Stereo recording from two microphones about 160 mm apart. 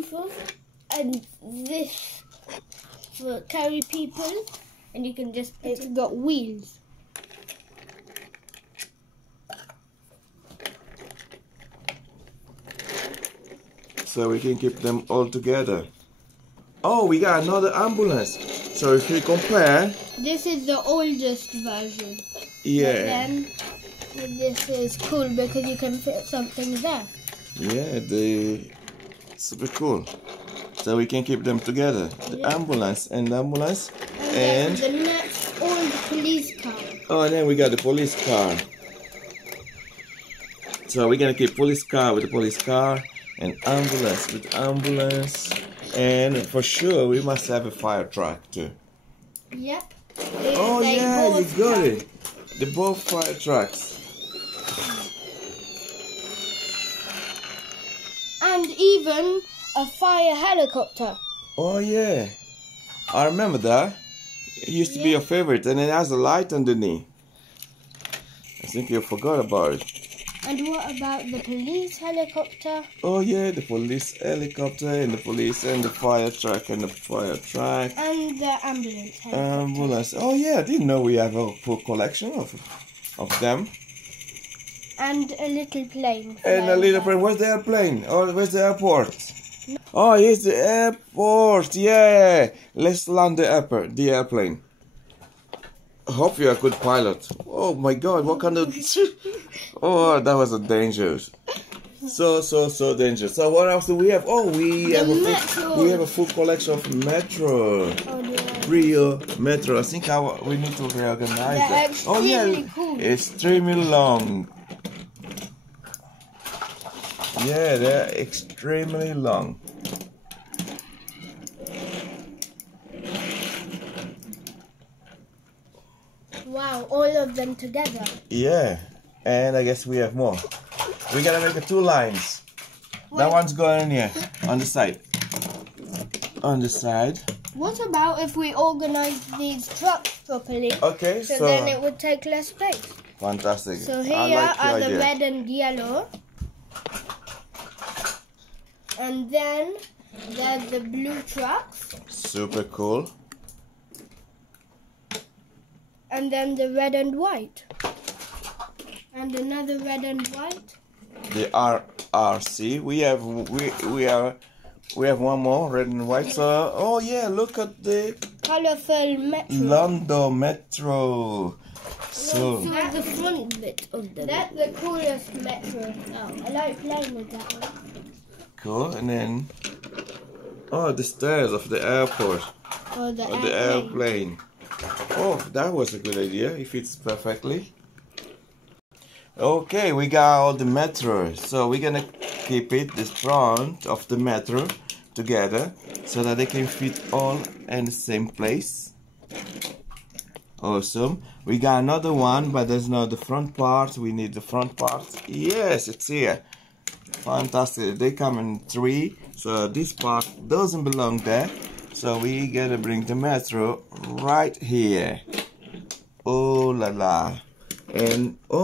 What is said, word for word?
And this will carry people, and you can just put it's it. got wheels. So we can keep them all together. Oh, we got another ambulance. So if we compare, this is the oldest version. Yeah. But then this is cool because you can fit something there. Yeah, they super cool. So we can keep them together. The yeah. ambulance and the ambulance and, and the next old police car. Oh, and then we got the police car. So we're gonna keep police car with the police car and ambulance with ambulance. And for sure, we must have a fire truck too. Yep. Oh like yeah, you got truck. it. The both fire trucks. And even a fire helicopter. Oh yeah, I remember that. It used to yeah. be your favorite, and it has a light underneath. I think you forgot about it. And what about the police helicopter? Oh yeah, the police helicopter and the police and the fire truck and the fire truck. And the ambulance helicopter. Ambulance. Oh yeah, I didn't know we have a full collection of of them. And a little plane. And a little plane. Where's the airplane? Oh, where's the airport? No. Oh, here's the airport. Yeah. Let's land the airport, the airplane. I hope you're a good pilot. Oh my God, what kind of... Oh, that was a dangerous. So, so, so dangerous. So what else do we have? Oh, we, have a, full, we have a full collection of Metro. Oh, yeah. Rio Metro. I think I, we need to reorganize that. Oh yeah, cool. Extremely long. Yeah, they're extremely long. Wow, all of them together. Yeah, and I guess we have more. We gotta make it two lines. What? That one's going in here, on the side. On the side. What about if we organize these trucks properly? Okay, so, so then it would take less space. Fantastic. So here like are the idea. red and yellow. And then there's the blue trucks. Super cool. And then the red and white. And another red and white. The R R C. We have we we are we have one more red and white. So oh yeah, look at the colorful Metro. London Metro. So that's the front bit of the. That's the coolest Metro. Oh, I like playing with that one. Cool, and then oh, the stairs of the airport. Oh, the, or airplane. the airplane. Oh, that was a good idea. It fits perfectly. Okay, we got all the Metro. So we're gonna keep it the front of the Metro together so that they can fit all in the same place. Awesome. We got another one, but there's not the front part. We need the front part. Yes, it's here. Fantastic. They come in three, so this part doesn't belong there. So we gotta bring the Metro right here. Oh la la. And oh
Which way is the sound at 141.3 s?
70° right (ahead or behind).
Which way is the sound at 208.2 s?
5° right (ahead or behind).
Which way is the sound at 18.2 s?
20° right (ahead or behind).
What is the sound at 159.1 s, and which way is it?
A woman's voice, 55° right (ahead or behind).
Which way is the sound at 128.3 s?
20° left (ahead or behind).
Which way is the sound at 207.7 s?
20° right (ahead or behind).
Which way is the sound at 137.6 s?
25° right (ahead or behind).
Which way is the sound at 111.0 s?
20° left (ahead or behind).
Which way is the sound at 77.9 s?
45° right (ahead or behind).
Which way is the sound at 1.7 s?
50° right (ahead or behind).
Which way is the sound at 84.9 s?
10° right (ahead or behind).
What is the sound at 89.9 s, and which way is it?
Speech, 10° left (ahead or behind).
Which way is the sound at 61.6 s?
15° left (ahead or behind).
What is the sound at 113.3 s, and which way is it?
Speech, 15° left (ahead or behind).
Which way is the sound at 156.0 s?
55° right (ahead or behind).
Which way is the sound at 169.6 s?
15° right (ahead or behind).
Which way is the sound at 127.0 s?
15° right (ahead or behind).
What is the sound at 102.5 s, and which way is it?
Speech, 25° left (ahead or behind).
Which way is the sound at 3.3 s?
45° right (ahead or behind).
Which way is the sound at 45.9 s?
10° left (ahead or behind).